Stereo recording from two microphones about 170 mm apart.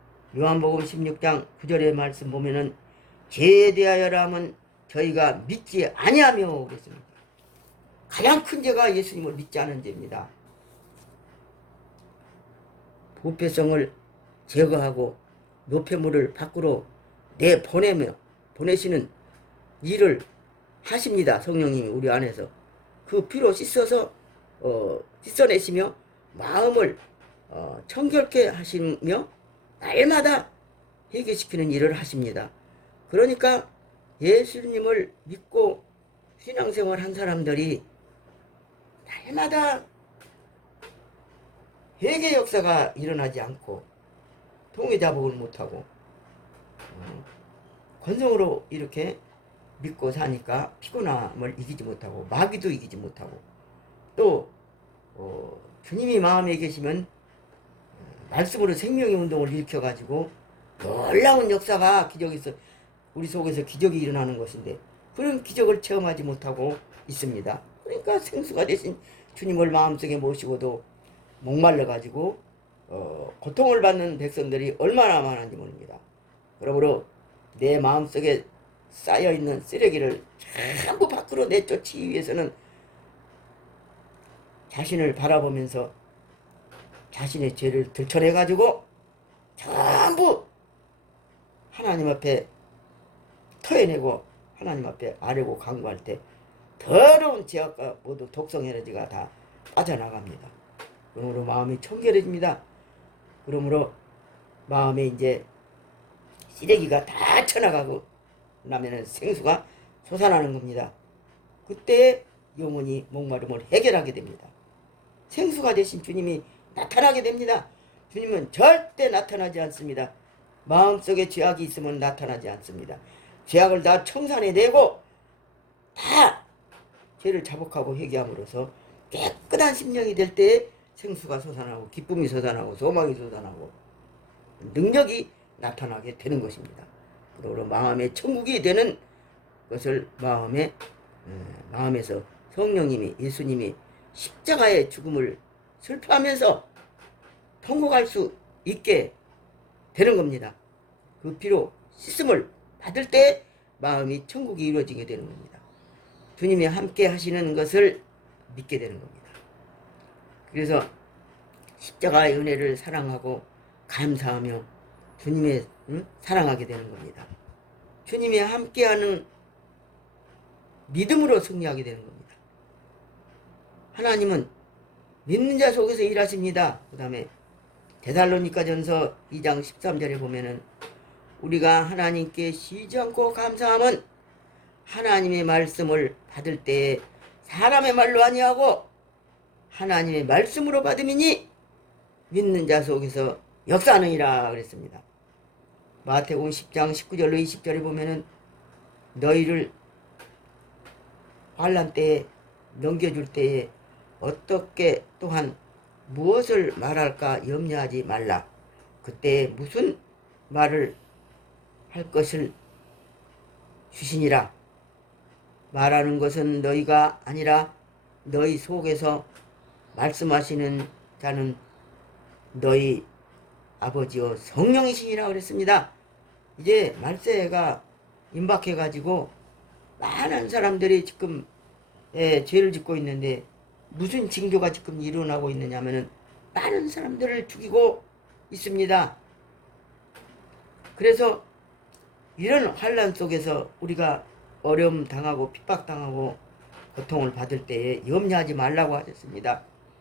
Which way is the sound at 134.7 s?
65° left (ahead or behind).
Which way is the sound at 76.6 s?
60° left (ahead or behind).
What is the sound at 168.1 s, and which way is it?
A man's voice, 60° left (ahead or behind).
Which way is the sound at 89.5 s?
65° left (ahead or behind).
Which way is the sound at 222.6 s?
65° left (ahead or behind).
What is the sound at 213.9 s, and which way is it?
A man's voice, 65° left (ahead or behind).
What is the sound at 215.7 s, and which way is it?
A man's voice, 65° left (ahead or behind).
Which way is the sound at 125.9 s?
65° left (ahead or behind).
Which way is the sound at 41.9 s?
65° left (ahead or behind).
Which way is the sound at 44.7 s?
65° left (ahead or behind).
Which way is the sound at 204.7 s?
65° left (ahead or behind).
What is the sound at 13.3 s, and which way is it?
Speech, 60° left (ahead or behind).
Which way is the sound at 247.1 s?
60° left (ahead or behind).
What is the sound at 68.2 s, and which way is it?
Speech, 60° left (ahead or behind).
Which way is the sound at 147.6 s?
60° left (ahead or behind).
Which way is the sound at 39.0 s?
60° left (ahead or behind).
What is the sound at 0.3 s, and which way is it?
Speech, 60° left (ahead or behind).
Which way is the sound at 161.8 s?
60° left (ahead or behind).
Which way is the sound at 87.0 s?
65° left (ahead or behind).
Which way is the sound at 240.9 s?
65° left (ahead or behind).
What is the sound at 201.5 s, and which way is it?
Speech, 60° left (ahead or behind).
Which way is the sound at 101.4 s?
60° left (ahead or behind).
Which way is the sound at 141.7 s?
60° left (ahead or behind).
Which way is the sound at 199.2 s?
65° left (ahead or behind).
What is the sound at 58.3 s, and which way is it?
Speech, 65° left (ahead or behind).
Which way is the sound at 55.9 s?
60° left (ahead or behind).